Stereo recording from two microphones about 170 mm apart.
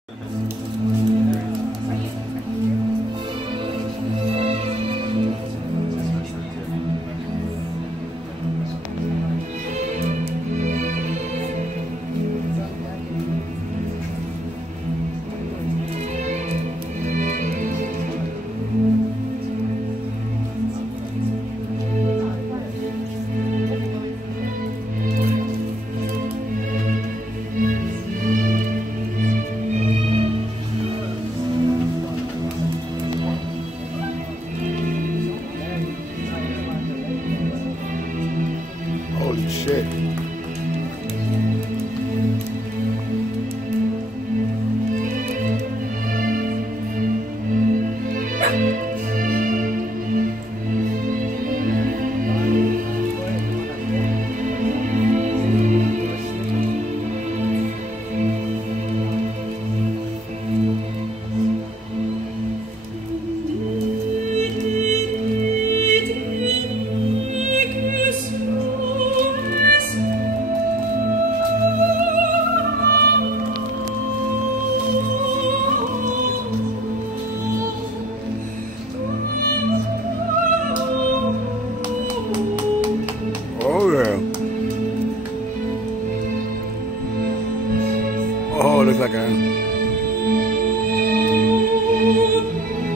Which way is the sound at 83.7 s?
Centre (ahead or behind).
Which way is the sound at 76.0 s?
50° right (ahead or behind).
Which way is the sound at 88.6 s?
15° left (ahead or behind).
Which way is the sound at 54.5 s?
50° right (ahead or behind).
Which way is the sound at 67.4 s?
45° right (ahead or behind).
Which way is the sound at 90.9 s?
60° right (ahead or behind).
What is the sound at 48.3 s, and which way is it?
Music, 50° right (ahead or behind).